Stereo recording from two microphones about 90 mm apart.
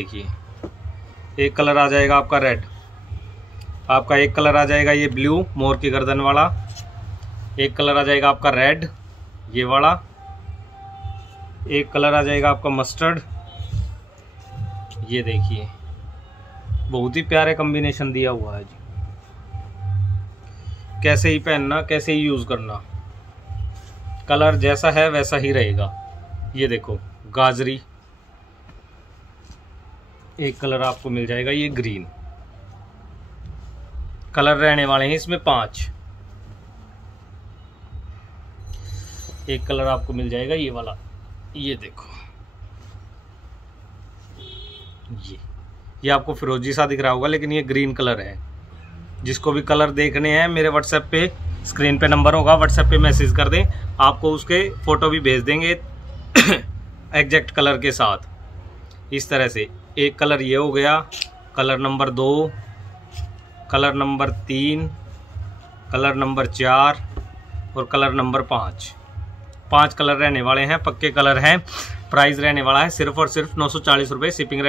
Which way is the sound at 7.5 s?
5° left (ahead or behind).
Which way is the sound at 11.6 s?
10° left (ahead or behind).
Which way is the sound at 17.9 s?
35° left (ahead or behind).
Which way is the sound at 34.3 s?
10° left (ahead or behind).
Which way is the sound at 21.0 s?
5° left (ahead or behind).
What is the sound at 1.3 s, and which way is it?
Speech, 5° left (ahead or behind).